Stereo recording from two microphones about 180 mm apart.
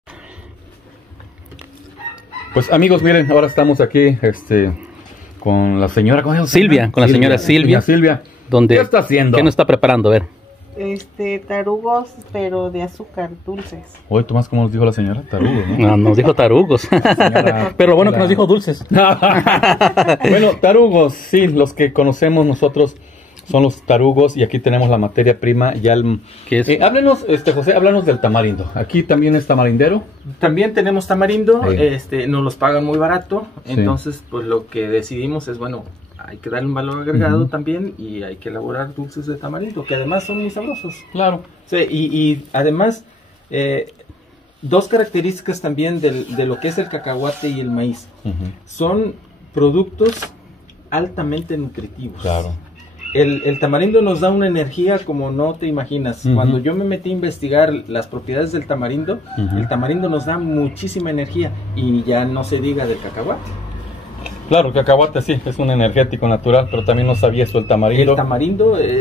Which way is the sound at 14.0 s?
45° left (ahead or behind).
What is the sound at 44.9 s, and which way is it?
Speech, 35° left (ahead or behind).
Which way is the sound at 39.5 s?
30° left (ahead or behind).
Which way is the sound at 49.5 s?
40° left (ahead or behind).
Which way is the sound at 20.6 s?
50° left (ahead or behind).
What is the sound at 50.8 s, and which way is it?
A man's voice, 45° left (ahead or behind).